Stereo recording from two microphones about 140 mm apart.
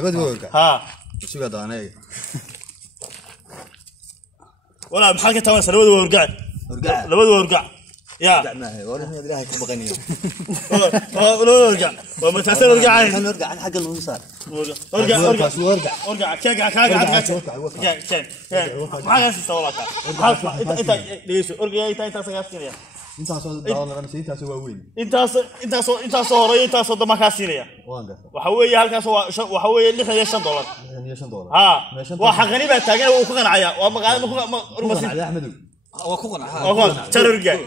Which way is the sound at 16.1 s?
35° left (ahead or behind).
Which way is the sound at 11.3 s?
40° left (ahead or behind).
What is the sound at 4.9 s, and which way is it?
A man's voice, 45° left (ahead or behind).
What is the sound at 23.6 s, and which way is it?
A man's voice, 5° left (ahead or behind).